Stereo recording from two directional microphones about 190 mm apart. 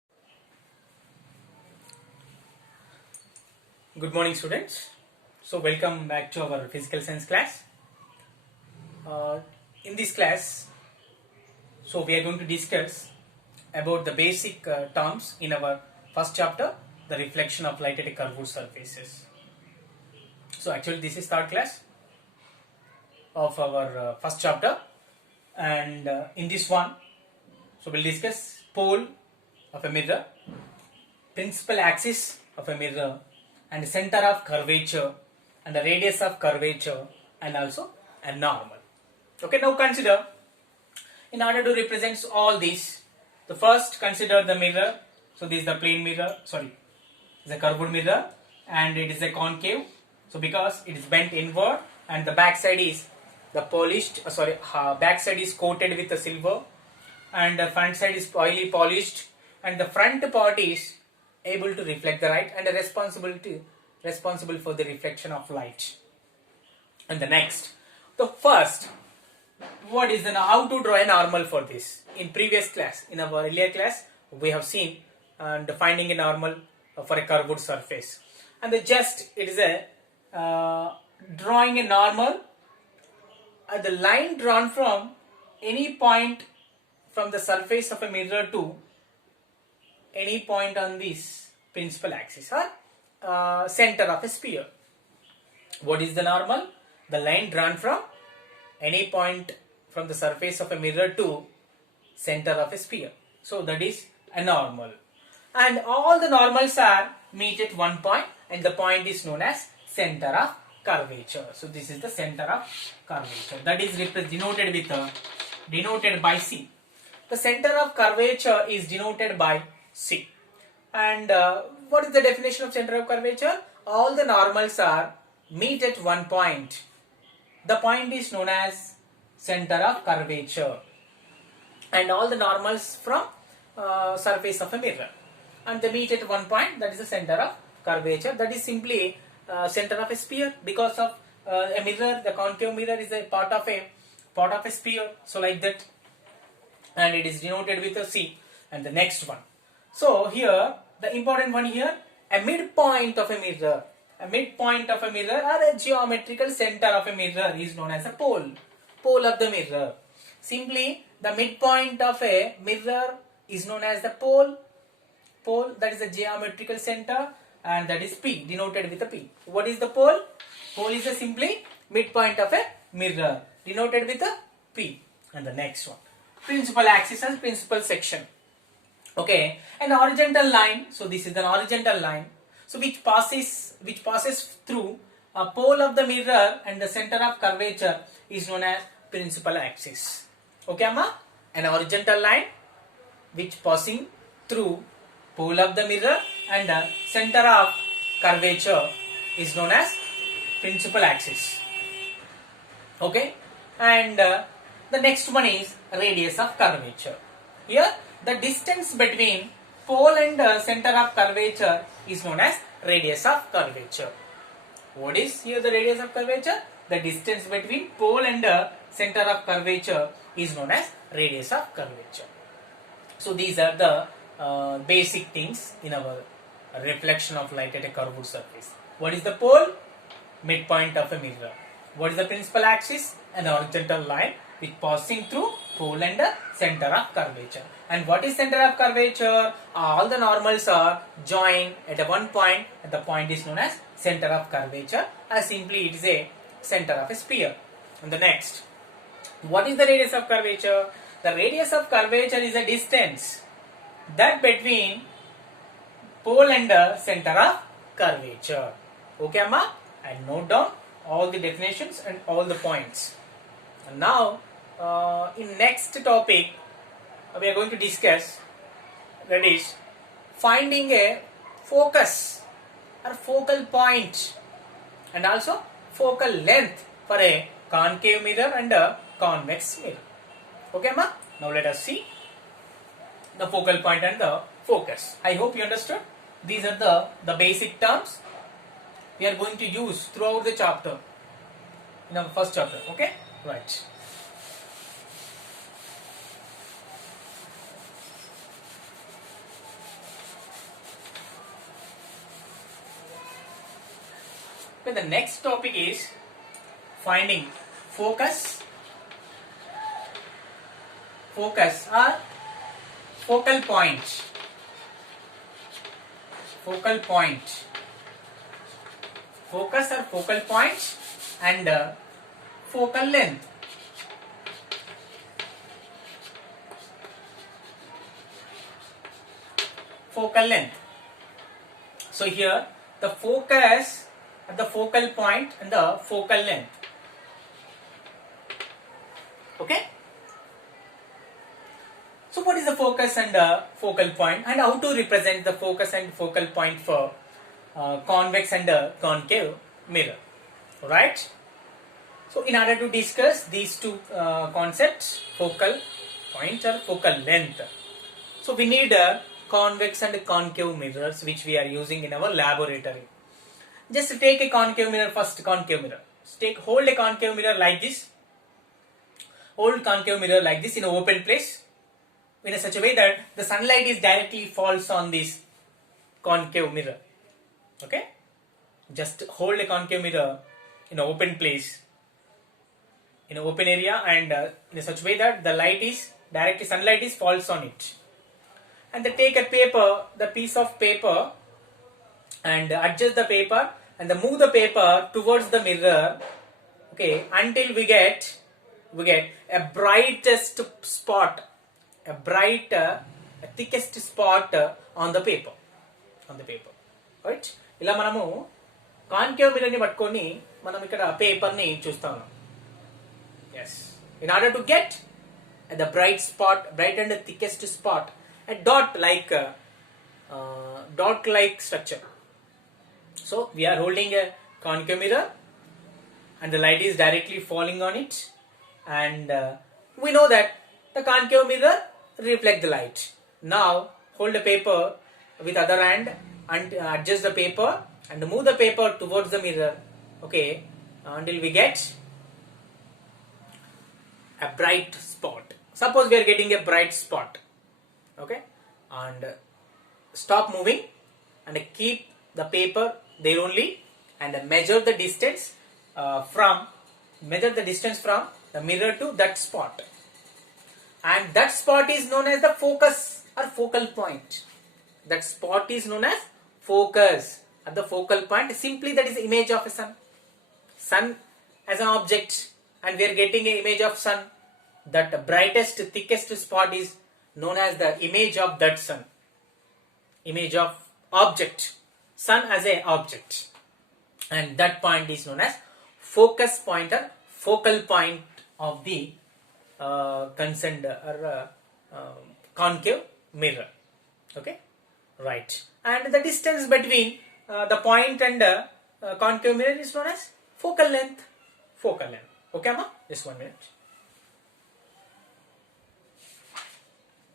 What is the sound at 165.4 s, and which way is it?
Speech, 15° left (ahead or behind).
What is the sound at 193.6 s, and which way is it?
Speech, 15° left (ahead or behind).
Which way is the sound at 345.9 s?
15° left (ahead or behind).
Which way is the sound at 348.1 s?
10° left (ahead or behind).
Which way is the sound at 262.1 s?
15° left (ahead or behind).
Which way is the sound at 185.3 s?
15° left (ahead or behind).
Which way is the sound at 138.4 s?
15° left (ahead or behind).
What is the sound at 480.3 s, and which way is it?
Speech, 10° left (ahead or behind).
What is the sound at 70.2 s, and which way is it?
Speech, 10° left (ahead or behind).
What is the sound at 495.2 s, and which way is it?
Speech, 10° left (ahead or behind).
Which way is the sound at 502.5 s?
15° left (ahead or behind).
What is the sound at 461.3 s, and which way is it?
Speech, 15° left (ahead or behind).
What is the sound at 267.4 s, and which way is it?
Speech, 15° left (ahead or behind).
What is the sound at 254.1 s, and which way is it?
Speech, 15° left (ahead or behind).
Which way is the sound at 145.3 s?
15° left (ahead or behind).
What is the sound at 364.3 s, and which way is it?
Speech, 10° left (ahead or behind).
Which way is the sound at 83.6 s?
15° left (ahead or behind).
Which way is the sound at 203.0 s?
15° left (ahead or behind).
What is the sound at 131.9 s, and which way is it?
A woman's voice, 15° left (ahead or behind).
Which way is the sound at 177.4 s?
10° left (ahead or behind).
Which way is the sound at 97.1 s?
10° left (ahead or behind).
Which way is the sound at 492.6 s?
15° left (ahead or behind).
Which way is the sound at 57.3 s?
10° left (ahead or behind).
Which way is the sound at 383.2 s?
15° left (ahead or behind).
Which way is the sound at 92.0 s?
10° left (ahead or behind).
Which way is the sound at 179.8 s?
15° left (ahead or behind).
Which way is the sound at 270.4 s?
20° left (ahead or behind).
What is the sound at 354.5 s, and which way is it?
Speech, 10° left (ahead or behind).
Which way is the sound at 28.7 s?
15° left (ahead or behind).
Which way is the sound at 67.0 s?
15° left (ahead or behind).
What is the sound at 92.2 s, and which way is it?
Speech, 15° left (ahead or behind).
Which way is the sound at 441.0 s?
10° left (ahead or behind).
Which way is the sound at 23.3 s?
15° left (ahead or behind).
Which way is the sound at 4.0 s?
15° left (ahead or behind).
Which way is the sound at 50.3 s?
10° left (ahead or behind).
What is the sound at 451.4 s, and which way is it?
Speech, 15° left (ahead or behind).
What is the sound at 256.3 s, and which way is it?
Speech, 10° left (ahead or behind).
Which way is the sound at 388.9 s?
15° left (ahead or behind).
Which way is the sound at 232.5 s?
15° left (ahead or behind).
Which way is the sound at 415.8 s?
15° left (ahead or behind).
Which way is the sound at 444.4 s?
10° left (ahead or behind).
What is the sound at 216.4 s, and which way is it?
Speech, 10° left (ahead or behind).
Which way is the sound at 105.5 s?
15° left (ahead or behind).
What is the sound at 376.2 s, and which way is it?
Speech, 10° left (ahead or behind).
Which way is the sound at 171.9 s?
15° left (ahead or behind).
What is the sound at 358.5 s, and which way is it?
Speech, 20° left (ahead or behind).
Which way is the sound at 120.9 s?
15° left (ahead or behind).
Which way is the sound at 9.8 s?
15° left (ahead or behind).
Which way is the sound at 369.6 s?
10° left (ahead or behind).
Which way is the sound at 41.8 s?
10° left (ahead or behind).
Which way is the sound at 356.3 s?
15° left (ahead or behind).